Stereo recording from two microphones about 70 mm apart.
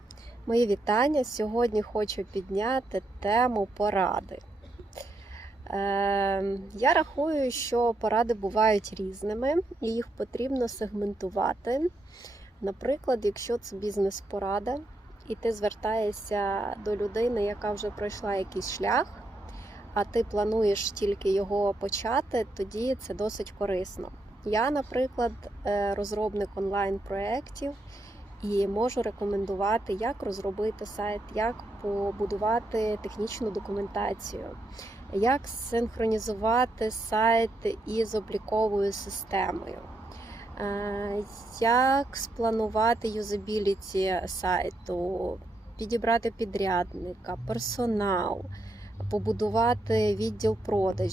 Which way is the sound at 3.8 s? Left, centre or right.
Left.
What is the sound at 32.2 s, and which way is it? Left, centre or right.
Speech, left.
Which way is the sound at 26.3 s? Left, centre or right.
Left.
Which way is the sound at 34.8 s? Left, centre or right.
Left.